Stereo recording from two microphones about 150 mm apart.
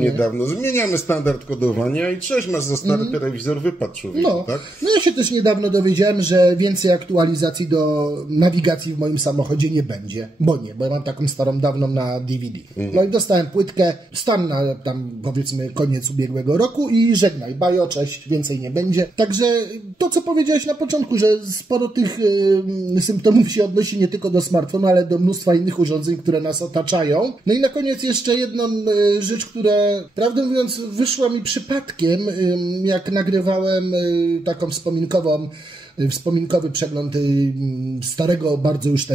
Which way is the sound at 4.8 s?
30° right (ahead or behind).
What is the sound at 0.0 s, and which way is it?
Speech, 15° left (ahead or behind).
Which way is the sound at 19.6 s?
30° right (ahead or behind).